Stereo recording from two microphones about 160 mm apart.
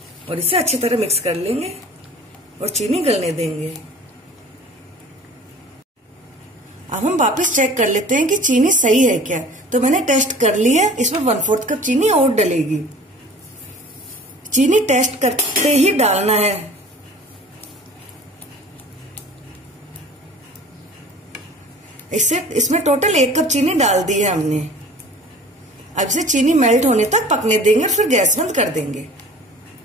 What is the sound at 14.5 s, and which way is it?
A woman's voice, 50° right (ahead or behind).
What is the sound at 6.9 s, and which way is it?
A woman's voice, 50° right (ahead or behind).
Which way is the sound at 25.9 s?
50° right (ahead or behind).